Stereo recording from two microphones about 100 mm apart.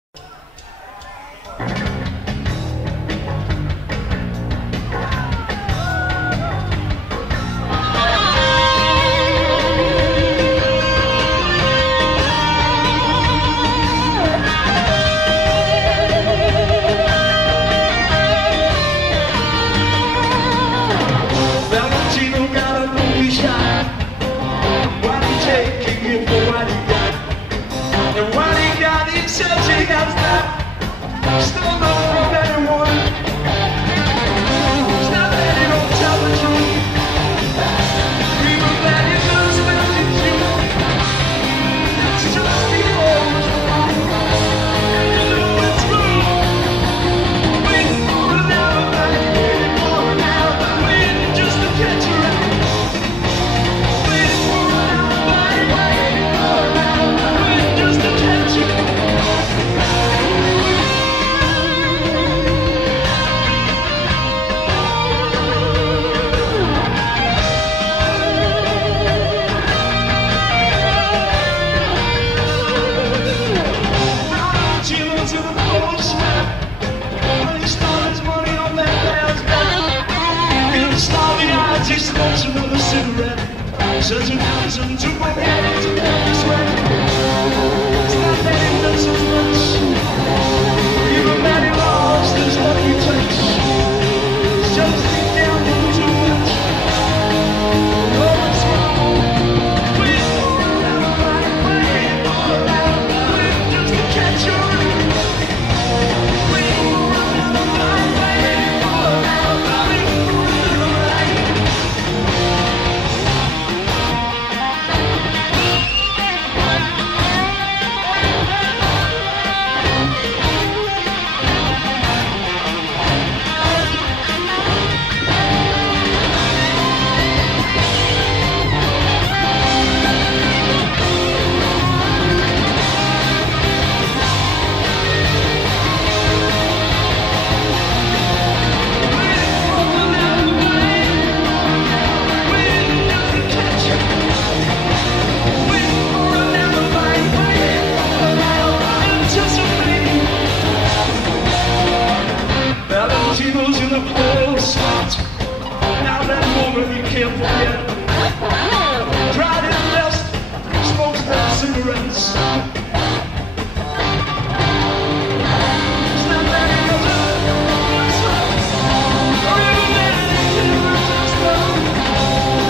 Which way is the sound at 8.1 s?
15° right (ahead or behind).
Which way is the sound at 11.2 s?
30° right (ahead or behind).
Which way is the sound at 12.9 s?
30° right (ahead or behind).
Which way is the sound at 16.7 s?
25° right (ahead or behind).